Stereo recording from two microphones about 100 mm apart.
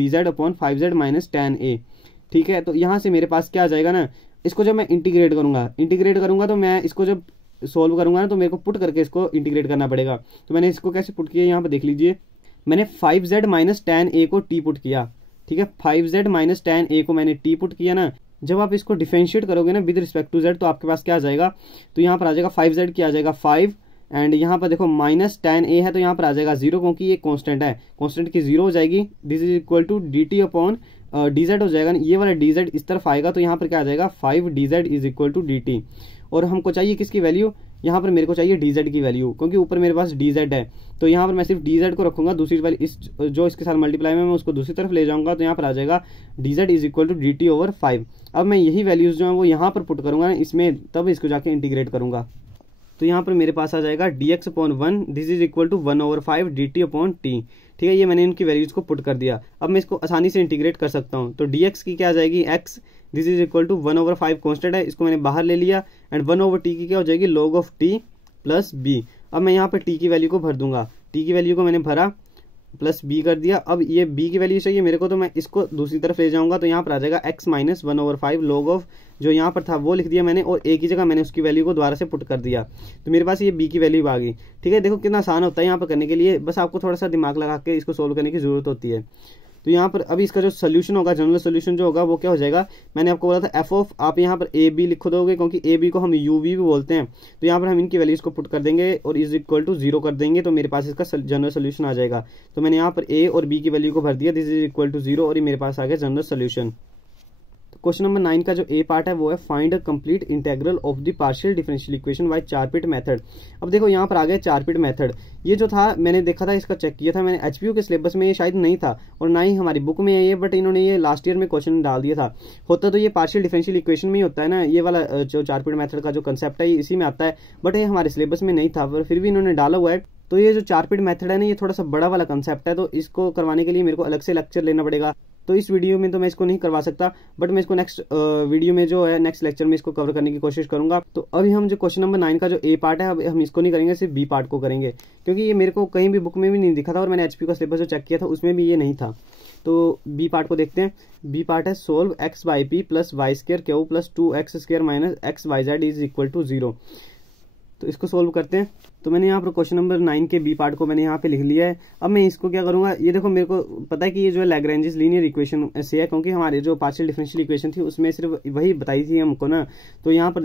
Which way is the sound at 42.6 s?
55° left (ahead or behind).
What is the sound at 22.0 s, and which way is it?
Speech, 55° left (ahead or behind).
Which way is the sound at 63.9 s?
30° left (ahead or behind).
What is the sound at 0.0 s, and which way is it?
Speech, 50° left (ahead or behind).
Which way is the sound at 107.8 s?
45° left (ahead or behind).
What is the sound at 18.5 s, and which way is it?
Speech, 45° left (ahead or behind).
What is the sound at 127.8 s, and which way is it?
Speech, 45° left (ahead or behind).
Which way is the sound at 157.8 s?
40° left (ahead or behind).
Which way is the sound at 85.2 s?
35° left (ahead or behind).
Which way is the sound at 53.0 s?
30° left (ahead or behind).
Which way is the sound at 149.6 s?
40° left (ahead or behind).